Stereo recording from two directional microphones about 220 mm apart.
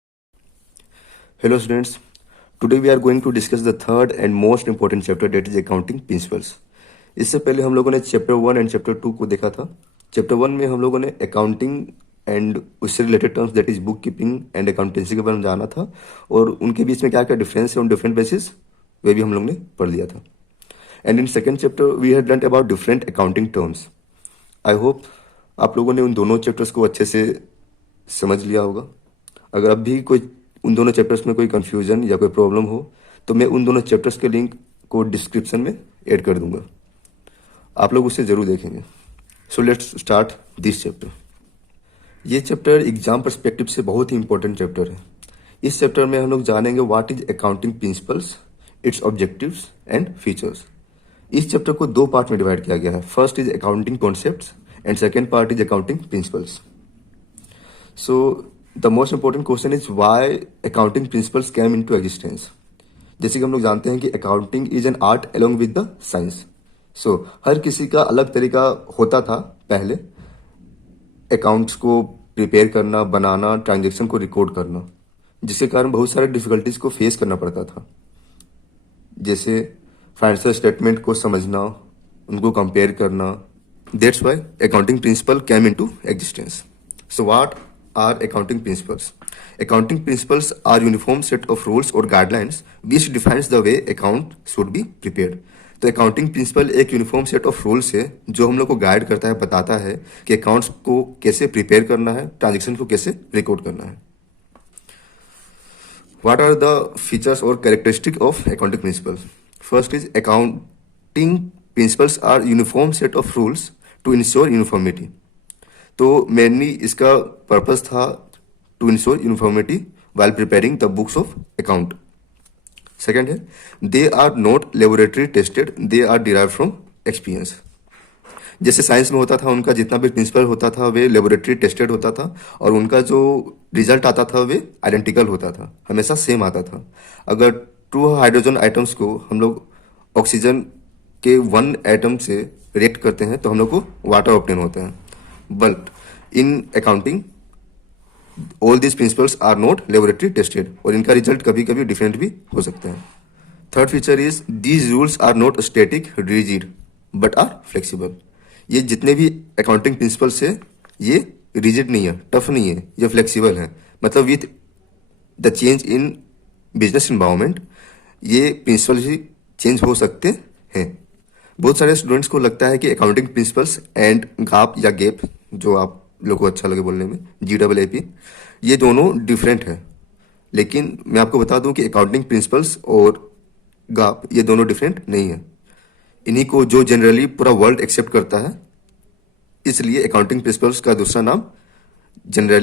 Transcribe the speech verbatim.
Hello students, today we are going to discuss the third and most important chapter, that is accounting principles. इससे पहले हम लोगों ने chapter one and chapter two को देखा था. चैप्टर वन में हम लोगों ने अकाउंटिंग एंड उससे related terms that is book keeping and accountancy के बारे में जाना था और उनके बीच में क्या क्या डिफरेंस है ऑन डिफरेंट बेसिस वे भी हम लोग ने पढ़ लिया था. And in second chapter we had learned about different accounting terms. I hope आप लोगों ने उन दोनों चैप्टर्स को अच्छे से समझ लिया होगा. अगर अब भी कोई उन दोनों चैप्टर्स में कोई कंफ्यूजन या कोई प्रॉब्लम हो तो मैं उन दोनों चैप्टर्स के लिंक को डिस्क्रिप्शन में ऐड कर दूंगा, आप लोग उसे जरूर देखेंगे. So let's start this chapter. ये चैप्टर एग्जाम पर्सपेक्टिव से बहुत ही इंपॉर्टेंट चैप्टर है. इस चैप्टर में हम लोग जानेंगे what is accounting principles, it's objectives and features. इस चैप्टर को दो पार्ट में डिवाइड किया गया है. First is accounting concepts and second part is accounting principles. So the most important question is why accounting principles cam into existence. जैसे कि हम लोग जानते हैं कि accounting is an art along with the science. सो हर किसी का अलग तरीका होता था पहले अकाउंट्स को प्रिपेयर करना, बनाना, ट्रांजेक्शन को रिकॉर्ड करना, जिसके कारण बहुत सारे डिफिकल्टीज को फेस करना पड़ता था. जैसे फाइनेंशियल स्टेटमेंट को समझना, उनको कंपेयर करना. That's why accounting principle cam into existence. So what are accounting principles? Accounting principles are uniform set of rules or guidelines which defines the way account should be prepared. तो accounting principle एक uniform set of rules है जो हम लोग को guide करता है, बताता है कि अकाउंट्स को कैसे प्रिपेयर करना है, ट्रांजेक्शन को कैसे रिकॉर्ड करना है. व्हाट आर द फीचर्स और characteristic of accounting principle? First is accounting principles are uniform set of rules to ensure uniformity. तो मेनली इसका पर्पस था to ensure uniformity while preparing the books of account. Second है they are not laboratory tested, they are derive from experience. जैसे science में होता था उनका जितना भी प्रिंसिपल होता था वे लेबोरेटरी टेस्टेड होता था और उनका जो रिजल्ट आता था वे आइडेंटिकल होता था, हमेशा सेम आता था. अगर टू हाइड्रोजन आइटम्स को हम लोग ऑक्सीजन के वन एटम से रिएक्ट करते हैं तो हम लोग को वाटर ऑब्टेन होता है. But in accounting, all these principles are not laboratory tested और इनका रिजल्ट कभी कभी डिफरेंट भी हो सकता है. Third feature is these rules are not static, rigid, but are flexible. ये जितने भी अकाउंटिंग प्रिंसिपल्स है ये रिजिड नहीं है, टफ नहीं है, ये फ्लेक्सिबल है. मतलब with the change in business environment ये प्रिंसिपल्स भी चेंज हो सकते हैं. बहुत सारे स्टूडेंट्स को लगता है कि अकाउंटिंग प्रिंसिपल्स एंड गाप या गैप, जो आप लोग को अच्छा लगे बोलने में, जी डबल ए पी, ये दोनों डिफरेंट है. लेकिन मैं आपको बता दूं कि अकाउंटिंग प्रिंसिपल्स और गाप ये दोनों डिफरेंट नहीं है. इन्हीं को जो जनरली पूरा वर्ल्ड एक्सेप्ट करता है, इसलिए अकाउंटिंग प्रिंसिपल्स का दूसरा नाम जनरली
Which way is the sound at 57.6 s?
25° left (ahead or behind).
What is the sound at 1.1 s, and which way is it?
A man's voice, 30° left (ahead or behind).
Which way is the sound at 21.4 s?
30° left (ahead or behind).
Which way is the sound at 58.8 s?
25° left (ahead or behind).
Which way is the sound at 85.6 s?
40° left (ahead or behind).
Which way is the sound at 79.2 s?
20° left (ahead or behind).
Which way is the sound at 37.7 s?
30° left (ahead or behind).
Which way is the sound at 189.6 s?
45° left (ahead or behind).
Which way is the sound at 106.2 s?
40° left (ahead or behind).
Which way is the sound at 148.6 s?
40° left (ahead or behind).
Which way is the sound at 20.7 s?
25° left (ahead or behind).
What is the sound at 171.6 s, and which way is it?
A man's voice, 40° left (ahead or behind).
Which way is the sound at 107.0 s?
35° left (ahead or behind).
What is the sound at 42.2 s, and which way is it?
A man's voice, 30° left (ahead or behind).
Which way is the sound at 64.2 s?
20° left (ahead or behind).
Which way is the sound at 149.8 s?
40° left (ahead or behind).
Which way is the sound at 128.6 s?
40° left (ahead or behind).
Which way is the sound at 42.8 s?
25° left (ahead or behind).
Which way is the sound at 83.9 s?
40° left (ahead or behind).